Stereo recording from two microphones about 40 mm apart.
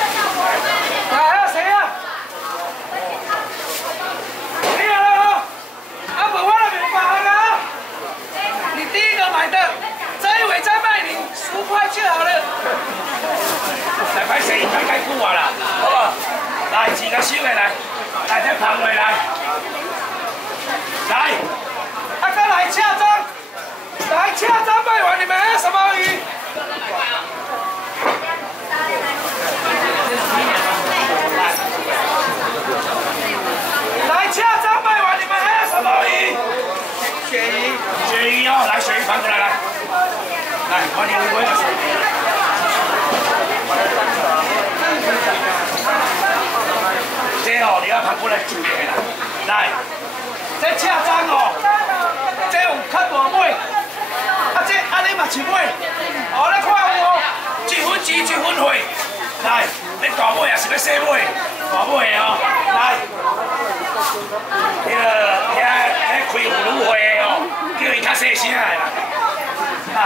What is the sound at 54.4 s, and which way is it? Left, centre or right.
Chatter, centre.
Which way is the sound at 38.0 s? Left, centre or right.
Centre.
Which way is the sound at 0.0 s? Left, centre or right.
Centre.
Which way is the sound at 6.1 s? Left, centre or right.
Centre.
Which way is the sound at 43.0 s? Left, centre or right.
Centre.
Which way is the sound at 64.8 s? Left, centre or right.
Centre.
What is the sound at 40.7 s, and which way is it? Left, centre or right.
A man's voice, centre.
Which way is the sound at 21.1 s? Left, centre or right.
Centre.